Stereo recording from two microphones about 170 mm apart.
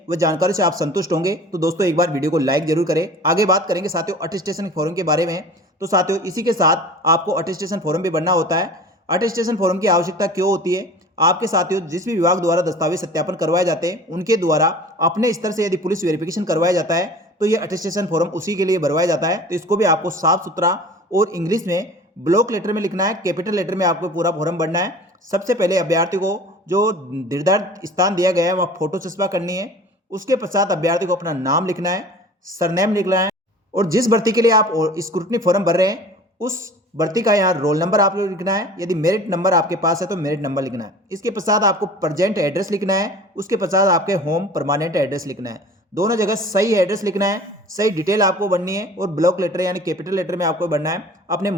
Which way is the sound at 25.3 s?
20° right (ahead or behind).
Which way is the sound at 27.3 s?
20° right (ahead or behind).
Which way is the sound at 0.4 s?
20° right (ahead or behind).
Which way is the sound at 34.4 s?
20° right (ahead or behind).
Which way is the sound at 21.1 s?
15° right (ahead or behind).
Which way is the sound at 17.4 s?
20° right (ahead or behind).